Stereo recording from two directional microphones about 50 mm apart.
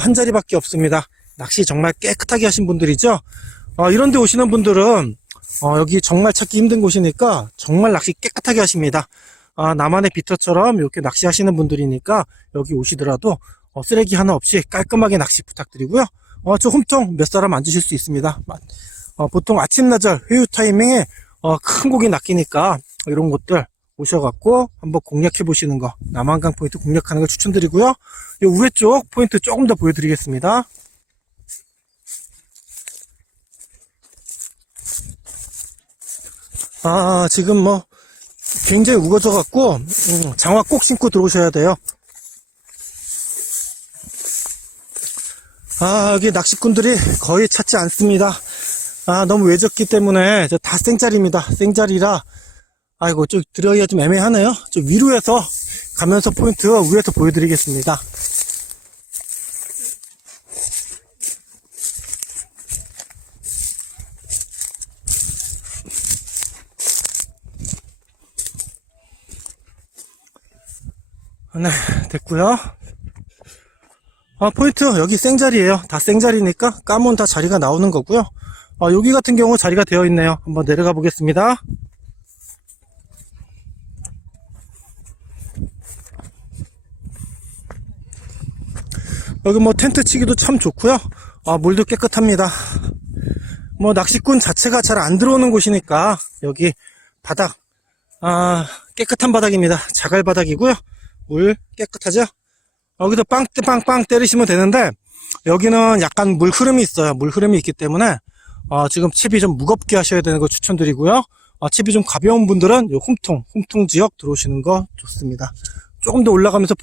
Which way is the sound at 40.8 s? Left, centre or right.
Right.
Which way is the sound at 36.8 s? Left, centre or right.
Right.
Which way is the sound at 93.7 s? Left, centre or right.
Right.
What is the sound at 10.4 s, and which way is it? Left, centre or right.
Speech, right.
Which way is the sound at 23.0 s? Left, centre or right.
Right.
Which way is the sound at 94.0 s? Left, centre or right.
Right.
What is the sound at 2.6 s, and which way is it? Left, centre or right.
Speech, right.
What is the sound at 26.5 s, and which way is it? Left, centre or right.
Speech, right.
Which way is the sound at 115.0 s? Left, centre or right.
Right.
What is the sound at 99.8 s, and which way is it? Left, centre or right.
Speech, right.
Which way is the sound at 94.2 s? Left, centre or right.
Right.